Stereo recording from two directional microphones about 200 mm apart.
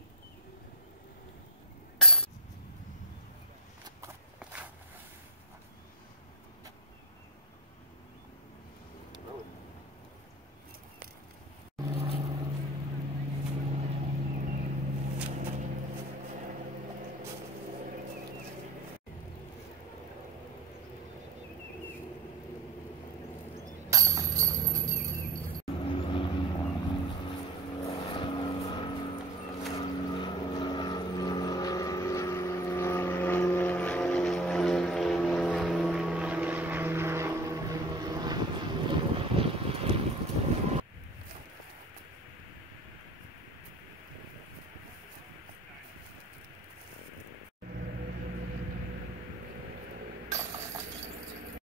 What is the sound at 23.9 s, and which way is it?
Music, 15° right (ahead or behind).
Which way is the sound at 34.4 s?
Centre (ahead or behind).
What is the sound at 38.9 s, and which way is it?
Vehicle, 30° right (ahead or behind).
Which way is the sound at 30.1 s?
20° left (ahead or behind).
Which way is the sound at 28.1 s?
25° left (ahead or behind).